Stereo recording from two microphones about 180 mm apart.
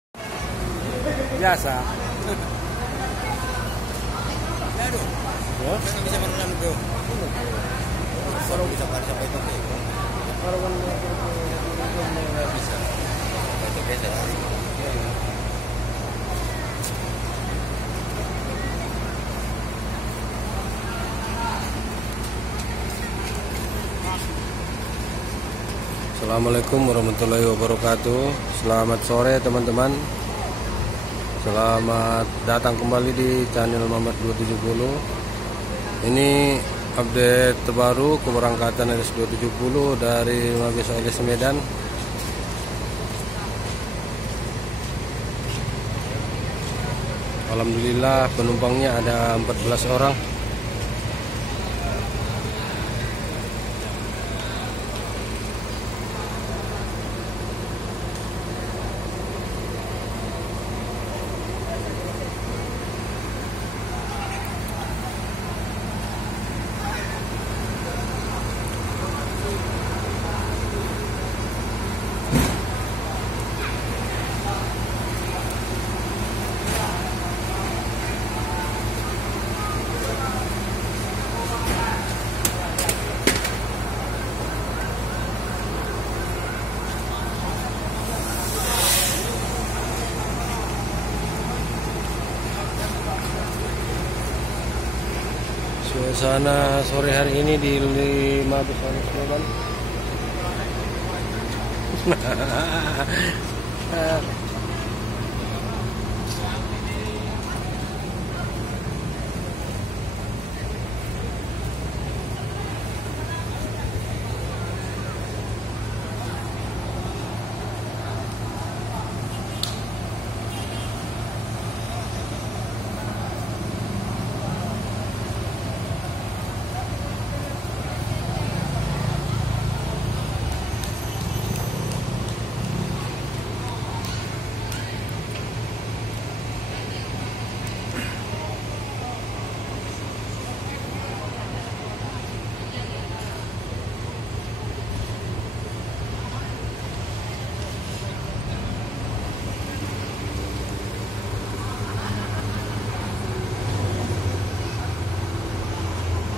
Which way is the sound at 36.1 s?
10° left (ahead or behind).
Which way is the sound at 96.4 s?
10° left (ahead or behind).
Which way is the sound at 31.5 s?
15° left (ahead or behind).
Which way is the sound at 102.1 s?
10° left (ahead or behind).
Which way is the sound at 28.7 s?
5° left (ahead or behind).